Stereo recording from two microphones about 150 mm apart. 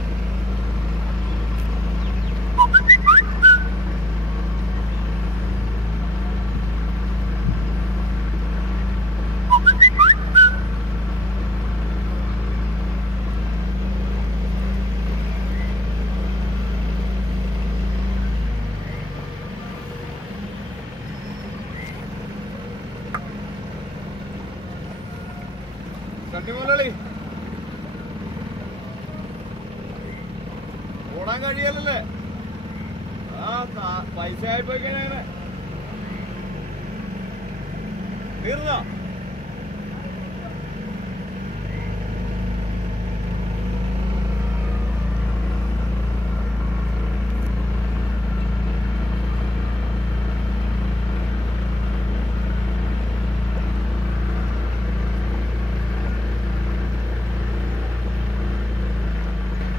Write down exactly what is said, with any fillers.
Sandi Mulali. What are you doing? Ah, paisa I again. Birla.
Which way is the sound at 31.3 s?
35° right (ahead or behind).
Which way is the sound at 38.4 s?
45° right (ahead or behind).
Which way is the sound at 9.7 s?
45° right (ahead or behind).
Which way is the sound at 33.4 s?
35° right (ahead or behind).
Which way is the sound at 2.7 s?
45° right (ahead or behind).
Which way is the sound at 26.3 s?
25° right (ahead or behind).